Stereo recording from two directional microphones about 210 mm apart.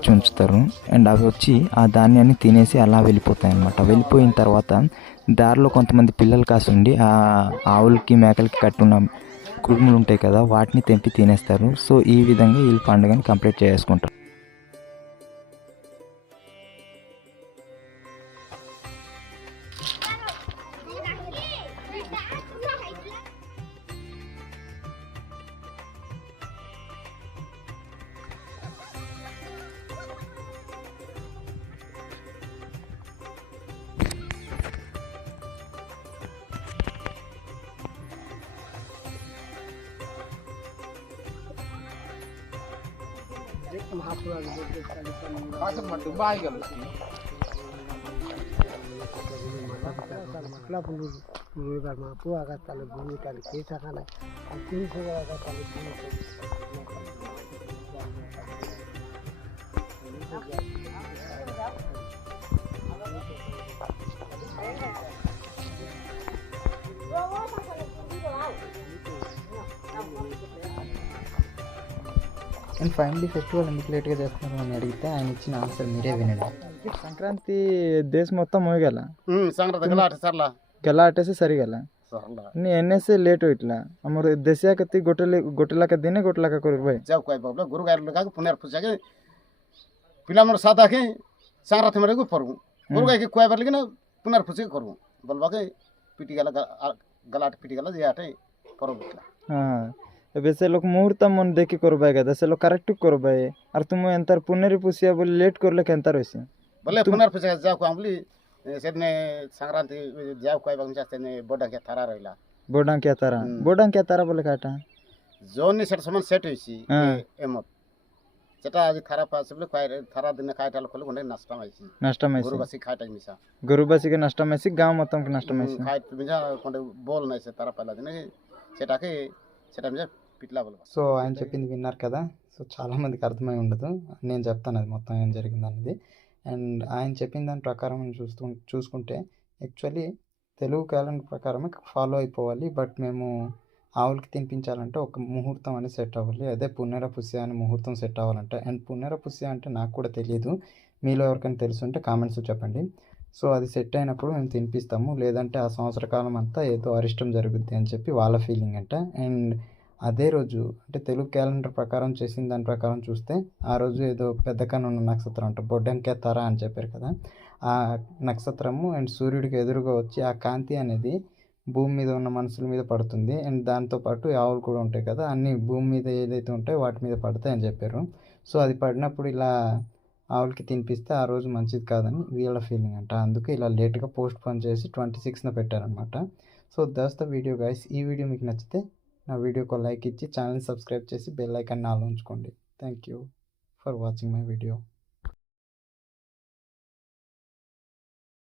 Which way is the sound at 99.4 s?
15° right (ahead or behind).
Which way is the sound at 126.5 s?
30° right (ahead or behind).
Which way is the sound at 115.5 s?
60° right (ahead or behind).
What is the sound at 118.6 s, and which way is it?
Speech, 60° right (ahead or behind).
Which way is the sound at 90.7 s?
60° right (ahead or behind).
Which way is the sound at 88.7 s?
60° right (ahead or behind).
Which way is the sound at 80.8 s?
20° right (ahead or behind).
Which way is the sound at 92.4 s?
25° right (ahead or behind).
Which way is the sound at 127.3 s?
60° right (ahead or behind).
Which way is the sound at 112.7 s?
20° right (ahead or behind).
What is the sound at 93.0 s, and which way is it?
Speech, 60° right (ahead or behind).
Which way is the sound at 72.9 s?
Centre (ahead or behind).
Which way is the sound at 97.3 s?
55° right (ahead or behind).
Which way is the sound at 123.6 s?
20° right (ahead or behind).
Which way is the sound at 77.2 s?
15° right (ahead or behind).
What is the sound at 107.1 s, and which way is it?
Speech, 60° right (ahead or behind).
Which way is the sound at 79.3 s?
55° right (ahead or behind).